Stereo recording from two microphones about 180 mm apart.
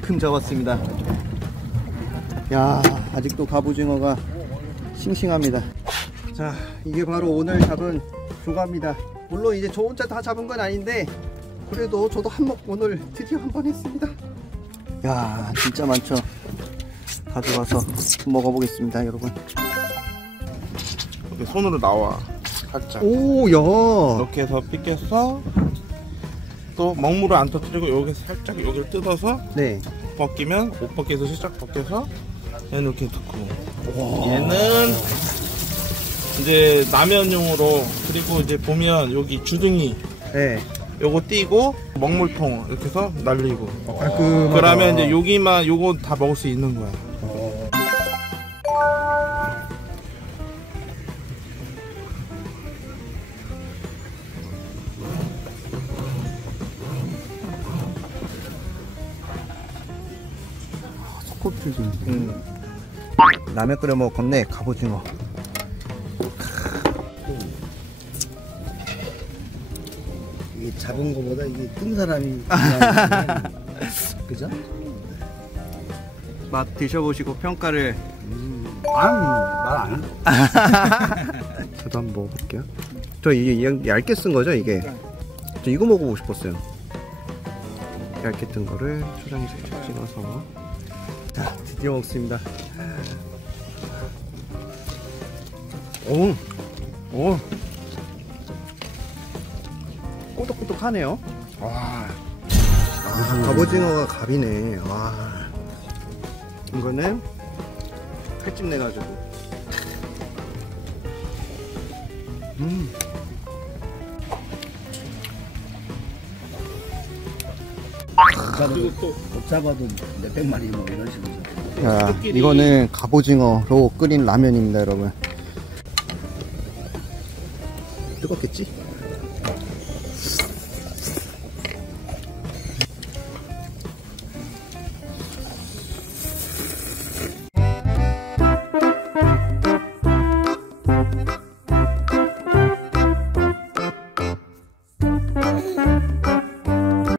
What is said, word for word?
큰 잡았습니다. 야, 아직도 갑오징어가 싱싱합니다. 자, 이게 바로 오늘 잡은 조가입니다. 물론 이제 저 혼자 다 잡은 건 아닌데 그래도 저도 한몫 오늘 드디어 한번 했습니다. 야, 진짜 많죠. 가져가서 먹어보겠습니다, 여러분. 이렇게 손으로 나와. 살짝. 오, 야. 이렇게 해서 삐껴서 또 먹물을 안 터뜨리고 여기 살짝 여기를 뜯어서 네. 벗기면 옷 벗겨서 살짝 벗겨서 얘는 이렇게 넣고. 와. 얘는 이제 라면용으로, 그리고 이제 보면 여기 주둥이 네. 요거 띄고 먹물통 이렇게 해서 날리고. 어, 그러면 이제 여기만 요거 다 먹을 수 있는 거야. 어. 소코필 좀. 음. 라면 끓여 먹을 건데 갑오징어. 이게 잡은 거보다 이게 뜬 사람이 그죠? 맛 드셔보시고 평가를. 음, 말 안 해. 저도 한번 먹어볼게요. 저 이게 얇게 쓴 거죠 이게? 저 이거 먹어보고 싶었어요. 얇게 뜬 거를 초장에 살짝 찍어서. 자, 드디어 먹습니다. 오, 오, 꼬독꼬독하네요. 와, 아, 갑오징어가 갑이네. 와, 이거는 칼집 내가지고. 음, 그리고 또 못 잡아도 몇백 마리 뭐 이런 식으로. 야, 이거는 갑오징어로 끓인 라면입니다, 여러분. 뜨겁겠지?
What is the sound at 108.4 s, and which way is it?
Speech, 25° left (ahead or behind).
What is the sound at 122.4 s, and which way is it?
Speech, 20° right (ahead or behind).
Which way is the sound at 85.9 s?
Centre (ahead or behind).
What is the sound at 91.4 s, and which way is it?
Speech, 15° left (ahead or behind).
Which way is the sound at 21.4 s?
20° right (ahead or behind).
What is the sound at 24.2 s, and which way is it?
Speech, 45° right (ahead or behind).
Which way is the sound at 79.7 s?
15° left (ahead or behind).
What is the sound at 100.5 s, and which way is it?
Speech, 10° left (ahead or behind).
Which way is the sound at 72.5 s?
Centre (ahead or behind).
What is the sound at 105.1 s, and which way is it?
Music, 25° left (ahead or behind).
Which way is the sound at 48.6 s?
Centre (ahead or behind).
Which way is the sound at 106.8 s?
25° left (ahead or behind).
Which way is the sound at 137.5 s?
Centre (ahead or behind).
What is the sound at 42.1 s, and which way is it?
A man's voice, 25° right (ahead or behind).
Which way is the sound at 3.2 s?
25° right (ahead or behind).